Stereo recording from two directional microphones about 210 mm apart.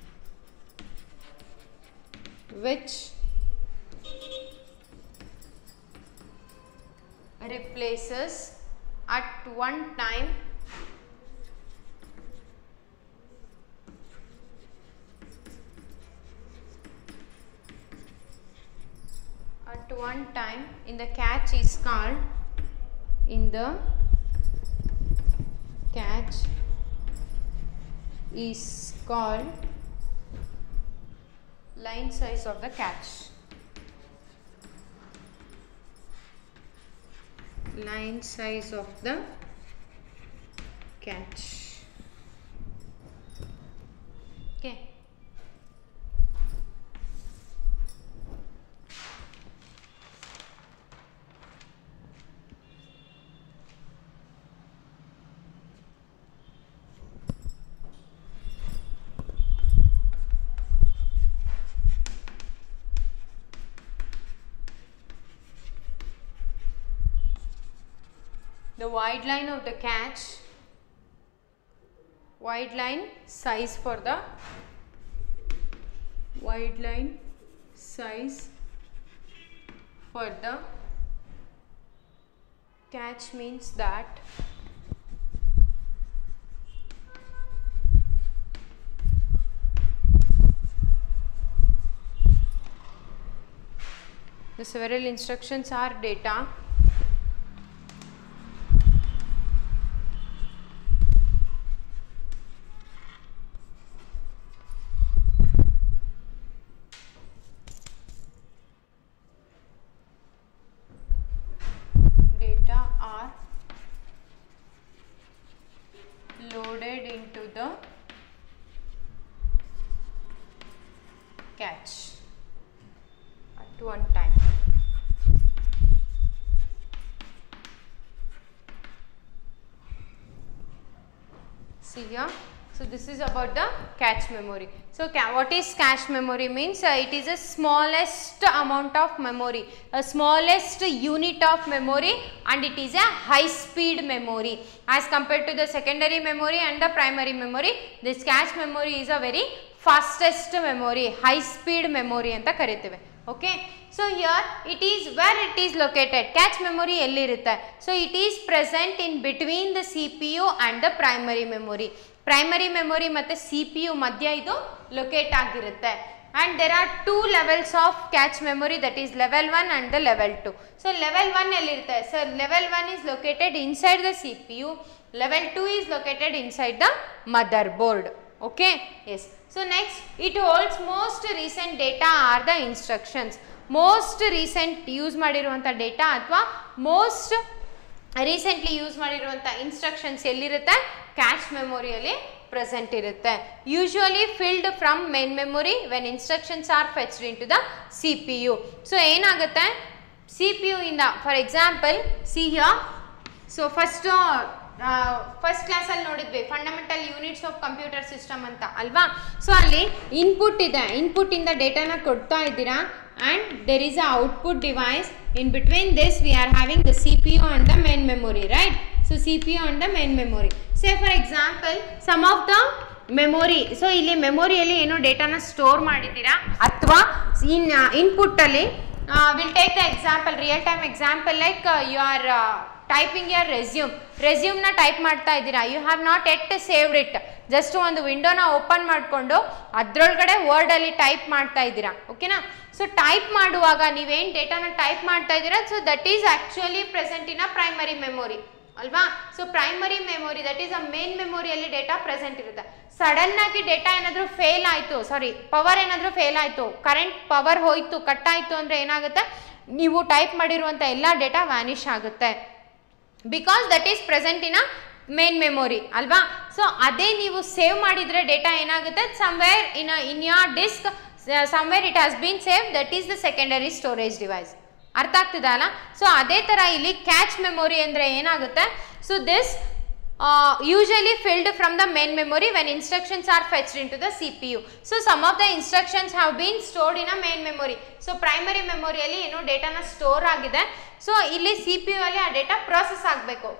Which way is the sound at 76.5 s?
15° left (ahead or behind).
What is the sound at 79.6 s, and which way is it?
Dishes, 15° left (ahead or behind).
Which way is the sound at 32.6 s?
15° left (ahead or behind).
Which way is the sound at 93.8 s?
15° left (ahead or behind).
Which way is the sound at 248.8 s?
10° left (ahead or behind).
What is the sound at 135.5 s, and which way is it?
A woman's voice, 10° left (ahead or behind).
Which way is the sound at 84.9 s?
25° left (ahead or behind).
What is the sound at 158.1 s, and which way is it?
A woman's voice, 10° left (ahead or behind).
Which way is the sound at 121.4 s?
15° left (ahead or behind).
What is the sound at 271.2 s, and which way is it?
A woman's voice, 10° left (ahead or behind).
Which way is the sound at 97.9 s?
15° left (ahead or behind).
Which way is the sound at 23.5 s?
20° left (ahead or behind).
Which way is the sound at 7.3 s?
15° left (ahead or behind).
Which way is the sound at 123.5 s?
20° left (ahead or behind).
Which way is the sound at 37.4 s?
15° left (ahead or behind).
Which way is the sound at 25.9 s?
15° left (ahead or behind).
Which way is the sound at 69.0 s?
10° left (ahead or behind).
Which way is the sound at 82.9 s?
15° left (ahead or behind).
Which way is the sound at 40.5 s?
15° left (ahead or behind).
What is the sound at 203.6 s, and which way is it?
A woman's voice, 10° left (ahead or behind).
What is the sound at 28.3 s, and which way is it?
A woman's voice, 10° left (ahead or behind).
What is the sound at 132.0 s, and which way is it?
Speech, 15° left (ahead or behind).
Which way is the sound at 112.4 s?
20° left (ahead or behind).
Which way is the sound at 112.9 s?
15° left (ahead or behind).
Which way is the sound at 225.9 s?
15° left (ahead or behind).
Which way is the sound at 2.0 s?
10° left (ahead or behind).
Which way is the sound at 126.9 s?
15° left (ahead or behind).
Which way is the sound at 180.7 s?
10° left (ahead or behind).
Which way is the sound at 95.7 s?
10° left (ahead or behind).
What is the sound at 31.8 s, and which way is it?
A woman's voice, 10° left (ahead or behind).